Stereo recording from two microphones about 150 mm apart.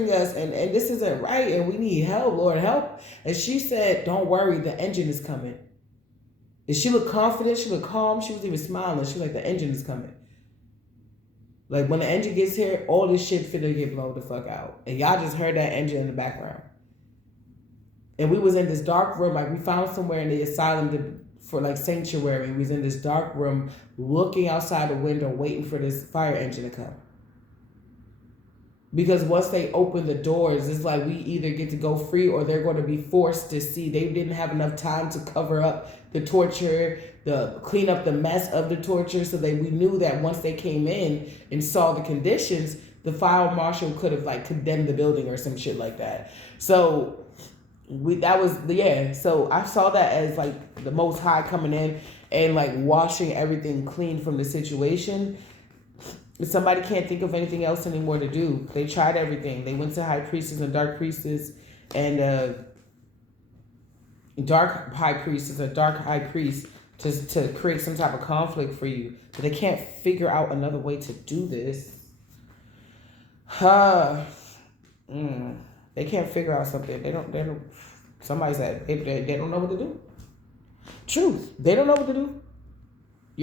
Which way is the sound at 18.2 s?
45° left (ahead or behind).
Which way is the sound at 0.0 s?
45° left (ahead or behind).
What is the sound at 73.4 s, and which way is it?
Speech, 40° left (ahead or behind).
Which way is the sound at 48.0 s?
40° left (ahead or behind).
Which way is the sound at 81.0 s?
40° left (ahead or behind).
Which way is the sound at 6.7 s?
45° left (ahead or behind).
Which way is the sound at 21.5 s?
45° left (ahead or behind).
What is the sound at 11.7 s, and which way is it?
A woman's voice, 45° left (ahead or behind).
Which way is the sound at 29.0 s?
45° left (ahead or behind).